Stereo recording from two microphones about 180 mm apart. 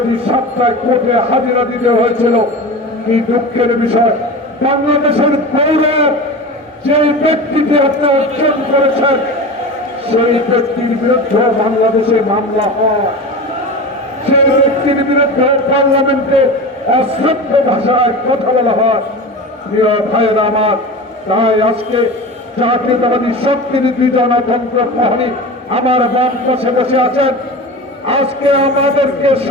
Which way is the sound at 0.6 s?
30° right (ahead or behind).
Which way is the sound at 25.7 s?
35° right (ahead or behind).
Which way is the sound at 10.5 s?
35° right (ahead or behind).